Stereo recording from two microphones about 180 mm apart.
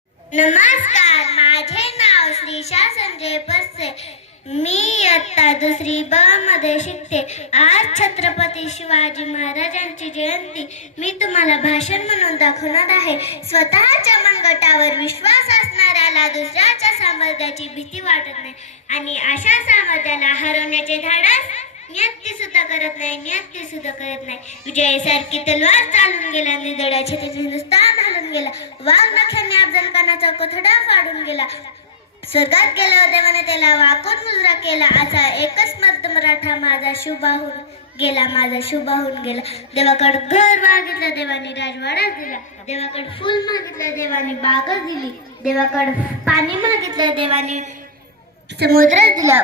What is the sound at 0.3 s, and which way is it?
A child's voice, 45° left (ahead or behind).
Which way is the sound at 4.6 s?
40° left (ahead or behind).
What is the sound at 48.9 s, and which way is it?
A woman's voice, 30° right (ahead or behind).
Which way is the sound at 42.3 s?
35° left (ahead or behind).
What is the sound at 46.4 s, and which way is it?
A woman's voice, 25° right (ahead or behind).